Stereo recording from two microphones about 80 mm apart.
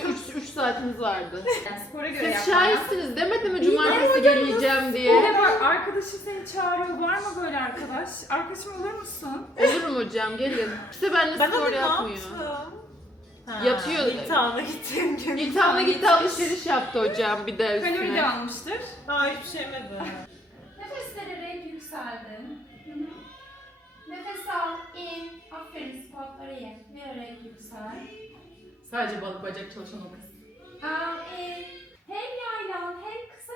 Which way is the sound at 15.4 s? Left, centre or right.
Centre.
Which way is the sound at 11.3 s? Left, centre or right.
Left.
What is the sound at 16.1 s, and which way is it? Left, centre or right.
Speech, centre.